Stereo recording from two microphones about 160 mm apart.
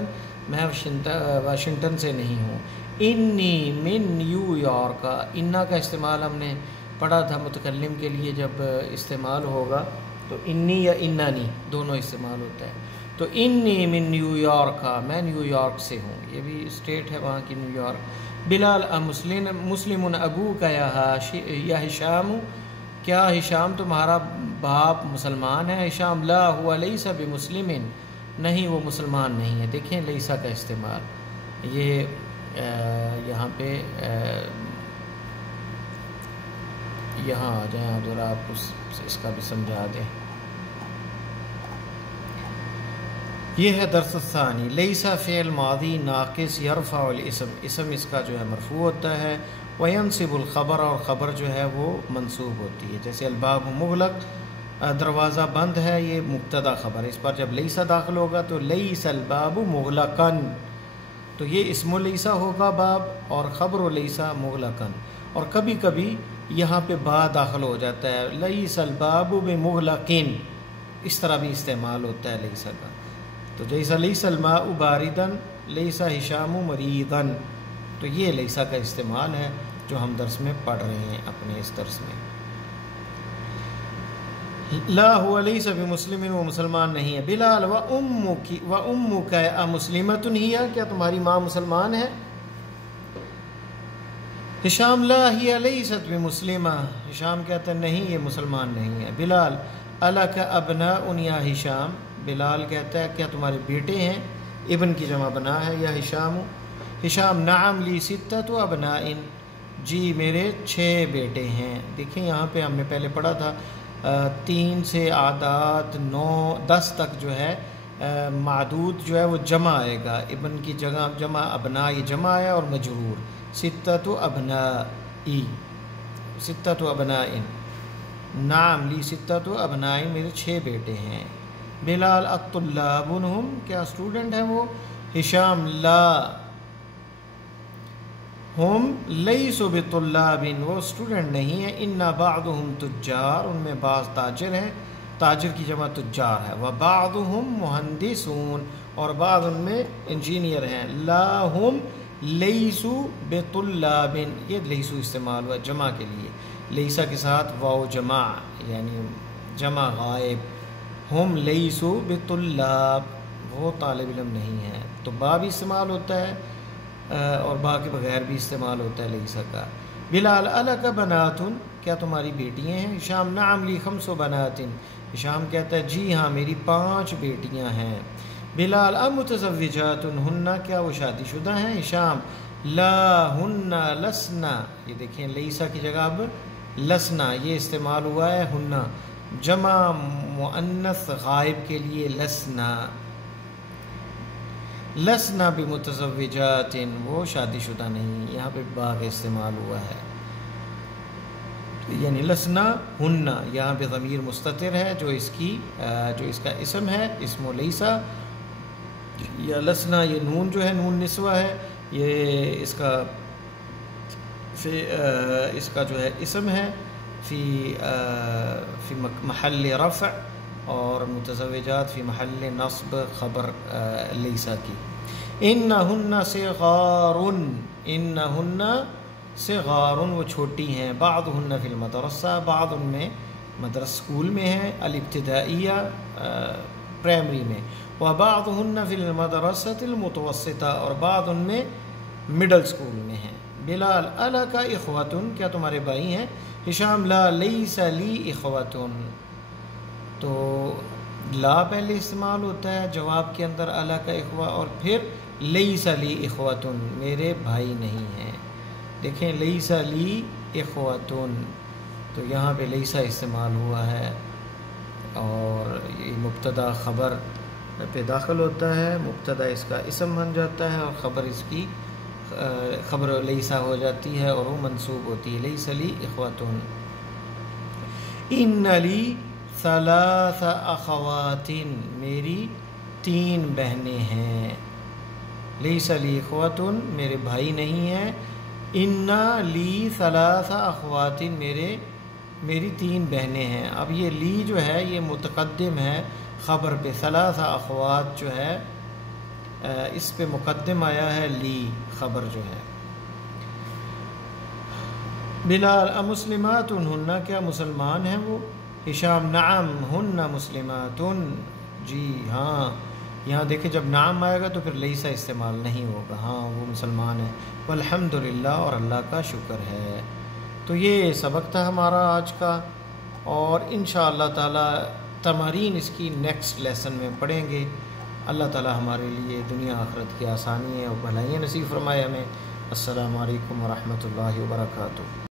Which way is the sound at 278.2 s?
35° left (ahead or behind).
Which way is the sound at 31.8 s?
35° left (ahead or behind).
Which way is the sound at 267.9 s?
25° left (ahead or behind).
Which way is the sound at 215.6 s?
40° left (ahead or behind).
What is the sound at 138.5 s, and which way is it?
A man's voice, 35° left (ahead or behind).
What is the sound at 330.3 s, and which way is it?
Speech, 25° left (ahead or behind).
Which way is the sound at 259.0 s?
40° left (ahead or behind).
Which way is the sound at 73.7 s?
40° left (ahead or behind).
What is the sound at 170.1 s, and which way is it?
A man's voice, 40° left (ahead or behind).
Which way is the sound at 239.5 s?
40° left (ahead or behind).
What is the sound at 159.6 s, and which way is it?
A man's voice, 40° left (ahead or behind).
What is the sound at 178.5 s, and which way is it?
A man's voice, 35° left (ahead or behind).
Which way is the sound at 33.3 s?
40° left (ahead or behind).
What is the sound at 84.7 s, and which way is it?
Speech, 35° left (ahead or behind).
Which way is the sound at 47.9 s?
35° left (ahead or behind).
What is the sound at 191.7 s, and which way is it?
A man's voice, 35° left (ahead or behind).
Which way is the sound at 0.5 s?
40° left (ahead or behind).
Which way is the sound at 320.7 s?
40° left (ahead or behind).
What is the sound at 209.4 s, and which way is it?
A man's voice, 35° left (ahead or behind).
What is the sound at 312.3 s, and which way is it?
Speech, 40° left (ahead or behind).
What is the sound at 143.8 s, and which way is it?
A man's voice, 35° left (ahead or behind).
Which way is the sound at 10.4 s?
15° left (ahead or behind).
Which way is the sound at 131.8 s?
35° left (ahead or behind).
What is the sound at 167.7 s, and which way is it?
A man's voice, 40° left (ahead or behind).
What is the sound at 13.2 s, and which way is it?
A man's voice, 35° left (ahead or behind).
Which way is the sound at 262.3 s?
40° left (ahead or behind).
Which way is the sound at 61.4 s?
35° left (ahead or behind).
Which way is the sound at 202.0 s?
35° left (ahead or behind).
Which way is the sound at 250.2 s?
40° left (ahead or behind).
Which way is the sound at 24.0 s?
40° left (ahead or behind).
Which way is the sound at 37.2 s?
40° left (ahead or behind).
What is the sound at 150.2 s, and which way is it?
A man's voice, 40° left (ahead or behind).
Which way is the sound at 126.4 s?
35° left (ahead or behind).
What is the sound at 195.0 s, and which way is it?
A man's voice, 35° left (ahead or behind).